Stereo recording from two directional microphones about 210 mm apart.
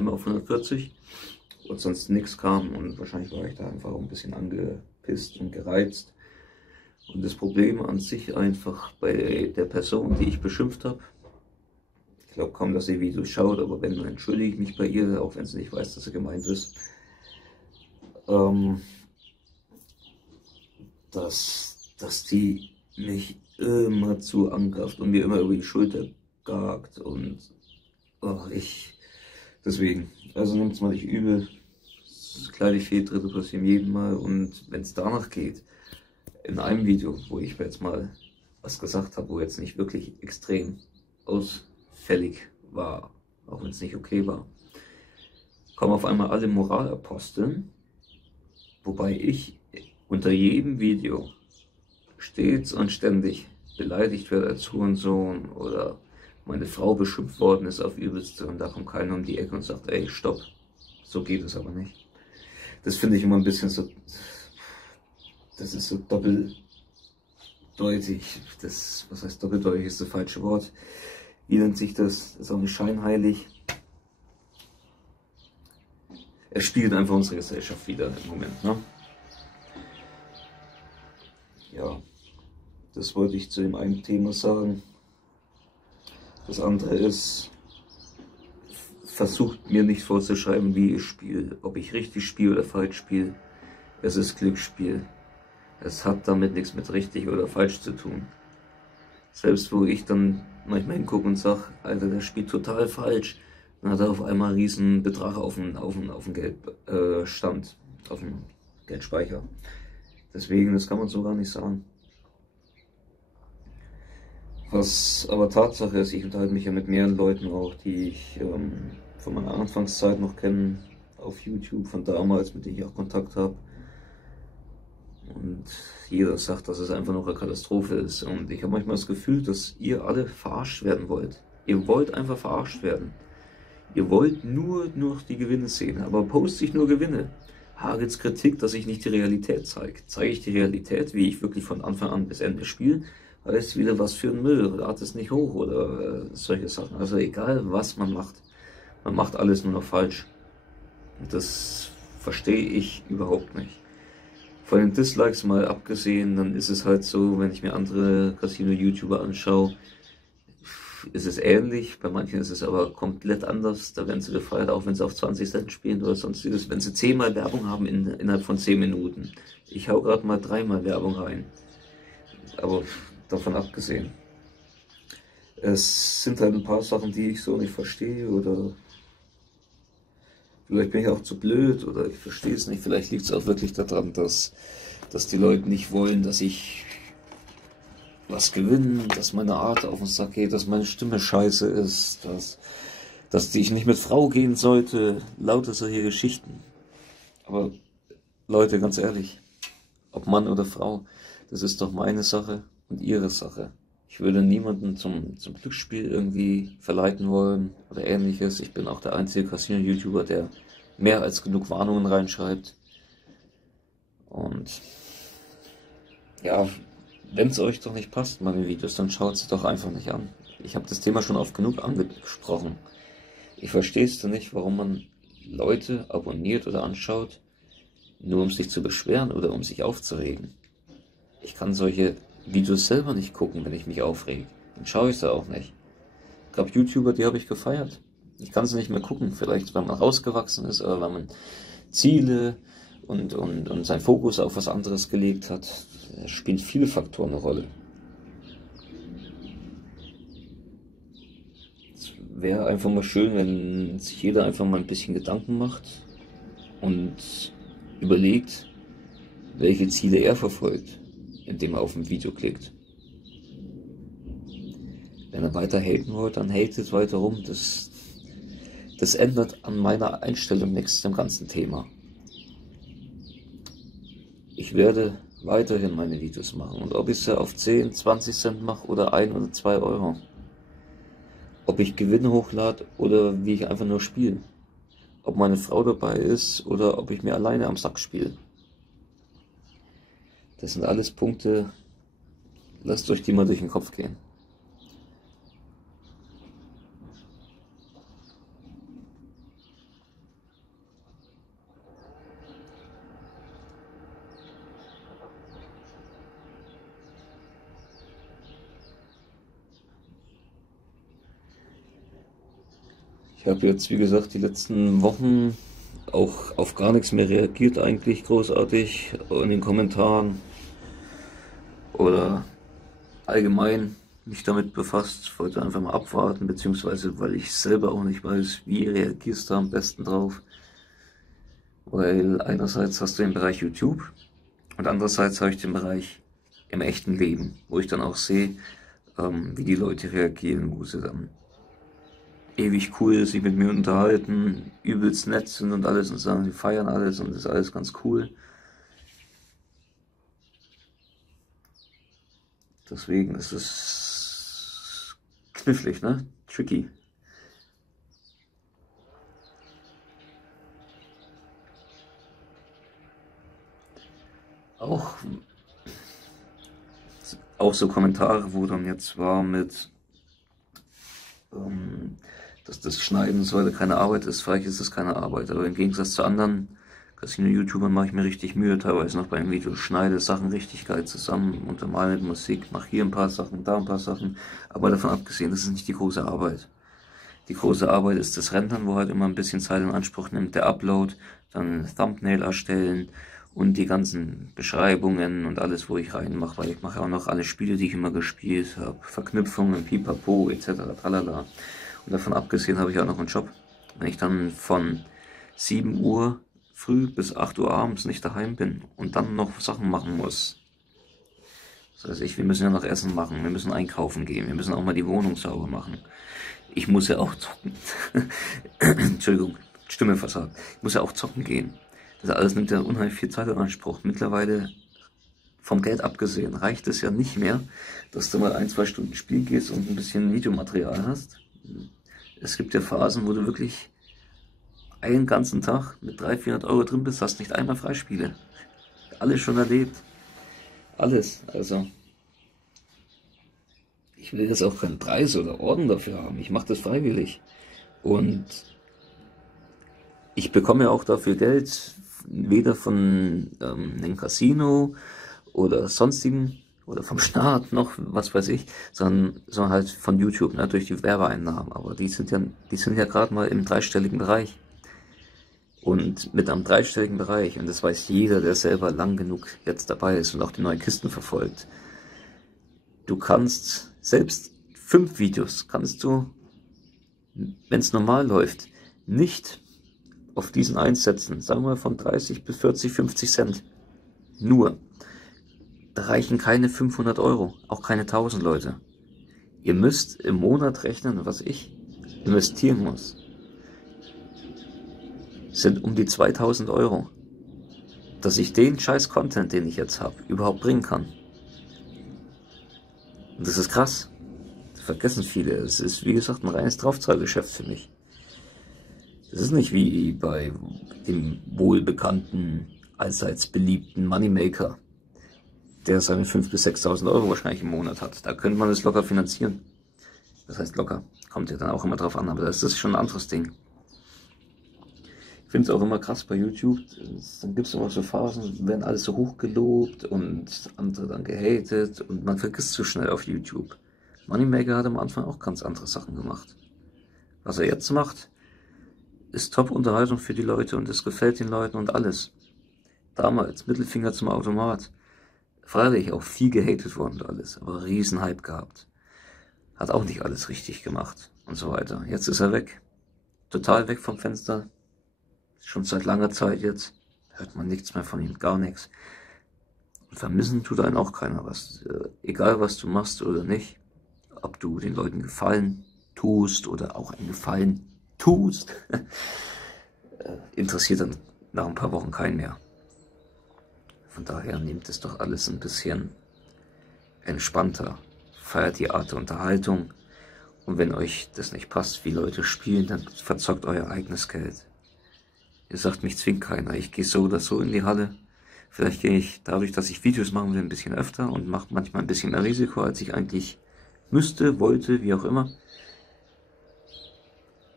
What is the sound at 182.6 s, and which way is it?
Speech, 25° right (ahead or behind).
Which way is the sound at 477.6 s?
5° right (ahead or behind).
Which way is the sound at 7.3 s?
10° right (ahead or behind).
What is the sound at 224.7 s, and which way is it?
Speech, 25° right (ahead or behind).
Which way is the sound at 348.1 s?
10° right (ahead or behind).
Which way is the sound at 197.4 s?
30° right (ahead or behind).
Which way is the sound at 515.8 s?
25° right (ahead or behind).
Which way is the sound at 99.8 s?
5° right (ahead or behind).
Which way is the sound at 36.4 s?
15° right (ahead or behind).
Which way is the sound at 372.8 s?
20° right (ahead or behind).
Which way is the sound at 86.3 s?
15° right (ahead or behind).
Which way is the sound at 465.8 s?
20° right (ahead or behind).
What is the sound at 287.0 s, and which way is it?
Speech, 25° right (ahead or behind).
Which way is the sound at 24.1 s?
10° right (ahead or behind).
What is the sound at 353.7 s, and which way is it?
Wheeze, 20° right (ahead or behind).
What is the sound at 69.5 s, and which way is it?
Speech, 15° right (ahead or behind).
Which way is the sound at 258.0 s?
35° right (ahead or behind).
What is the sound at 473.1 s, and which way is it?
Speech, 15° right (ahead or behind).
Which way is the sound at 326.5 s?
15° right (ahead or behind).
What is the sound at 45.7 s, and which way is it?
Speech, 10° right (ahead or behind).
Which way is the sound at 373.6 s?
5° right (ahead or behind).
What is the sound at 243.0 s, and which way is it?
Speech, 10° right (ahead or behind).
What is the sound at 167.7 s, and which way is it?
Speech, 5° right (ahead or behind).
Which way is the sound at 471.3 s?
15° right (ahead or behind).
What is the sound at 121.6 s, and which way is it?
Speech, 15° right (ahead or behind).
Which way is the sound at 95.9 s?
10° right (ahead or behind).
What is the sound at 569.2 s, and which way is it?
Gasp, 20° right (ahead or behind).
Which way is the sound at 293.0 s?
30° right (ahead or behind).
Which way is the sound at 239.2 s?
20° right (ahead or behind).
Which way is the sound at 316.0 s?
40° right (ahead or behind).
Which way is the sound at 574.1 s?
10° right (ahead or behind).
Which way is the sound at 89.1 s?
15° right (ahead or behind).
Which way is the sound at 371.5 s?
20° right (ahead or behind).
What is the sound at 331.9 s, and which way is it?
Speech, 10° right (ahead or behind).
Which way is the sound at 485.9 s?
20° right (ahead or behind).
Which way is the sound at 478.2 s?
5° right (ahead or behind).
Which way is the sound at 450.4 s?
30° right (ahead or behind).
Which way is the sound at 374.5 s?
15° right (ahead or behind).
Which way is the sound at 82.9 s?
20° right (ahead or behind).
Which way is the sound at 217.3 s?
35° right (ahead or behind).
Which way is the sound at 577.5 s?
10° right (ahead or behind).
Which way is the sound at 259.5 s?
30° right (ahead or behind).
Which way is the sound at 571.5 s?
5° right (ahead or behind).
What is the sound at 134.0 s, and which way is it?
Speech, 5° right (ahead or behind).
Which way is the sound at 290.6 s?
35° right (ahead or behind).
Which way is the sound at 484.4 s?
15° right (ahead or behind).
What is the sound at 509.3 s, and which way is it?
Speech, 25° right (ahead or behind).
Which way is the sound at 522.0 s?
10° right (ahead or behind).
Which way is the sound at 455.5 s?
25° right (ahead or behind).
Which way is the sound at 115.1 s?
15° right (ahead or behind).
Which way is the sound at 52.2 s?
10° right (ahead or behind).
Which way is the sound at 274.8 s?
30° right (ahead or behind).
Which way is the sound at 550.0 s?
5° right (ahead or behind).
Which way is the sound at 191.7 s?
25° right (ahead or behind).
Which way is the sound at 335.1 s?
15° right (ahead or behind).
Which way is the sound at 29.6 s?
15° right (ahead or behind).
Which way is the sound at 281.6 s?
30° right (ahead or behind).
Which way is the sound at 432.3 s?
15° right (ahead or behind).